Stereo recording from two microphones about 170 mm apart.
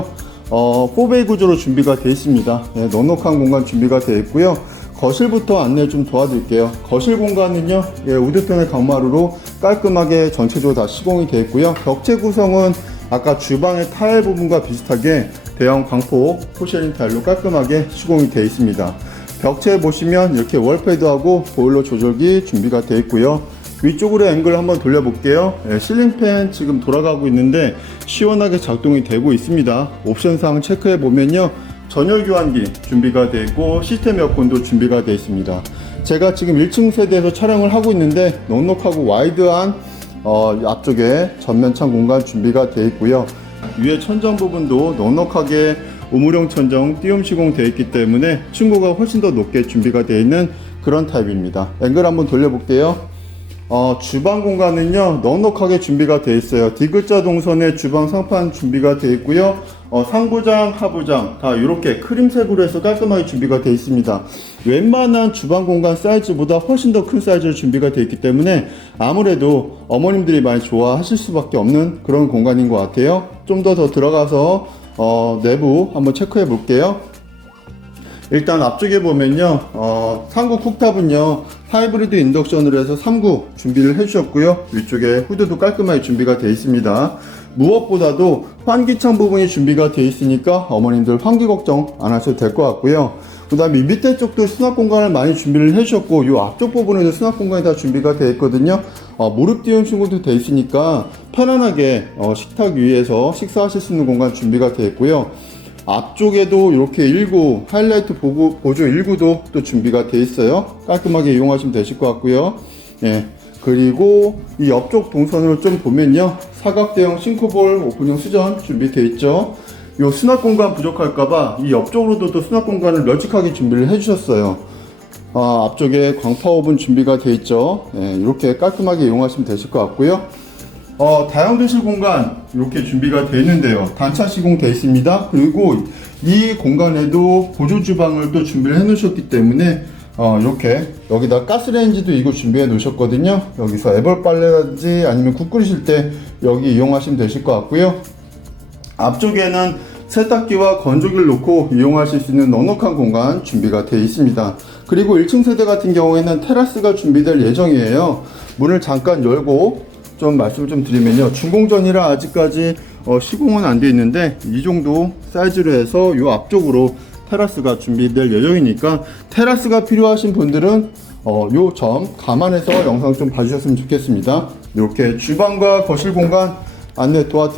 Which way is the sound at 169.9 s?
30° left (ahead or behind).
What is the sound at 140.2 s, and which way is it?
Speech, 10° left (ahead or behind).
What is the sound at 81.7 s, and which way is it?
Speech, 40° left (ahead or behind).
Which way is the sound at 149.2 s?
15° left (ahead or behind).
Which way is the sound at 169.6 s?
15° left (ahead or behind).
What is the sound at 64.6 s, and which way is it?
A man's voice, 35° left (ahead or behind).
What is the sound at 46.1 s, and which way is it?
Speech, 55° left (ahead or behind).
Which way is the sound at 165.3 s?
15° left (ahead or behind).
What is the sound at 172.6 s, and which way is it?
Speech, 20° left (ahead or behind).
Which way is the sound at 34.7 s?
30° left (ahead or behind).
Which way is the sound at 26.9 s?
40° left (ahead or behind).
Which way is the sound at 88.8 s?
15° left (ahead or behind).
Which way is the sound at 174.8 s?
15° left (ahead or behind).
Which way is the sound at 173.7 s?
30° left (ahead or behind).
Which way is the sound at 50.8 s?
25° left (ahead or behind).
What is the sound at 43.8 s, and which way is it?
A man's voice, 40° left (ahead or behind).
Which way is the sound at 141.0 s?
25° left (ahead or behind).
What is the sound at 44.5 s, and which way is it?
A man's voice, 30° left (ahead or behind).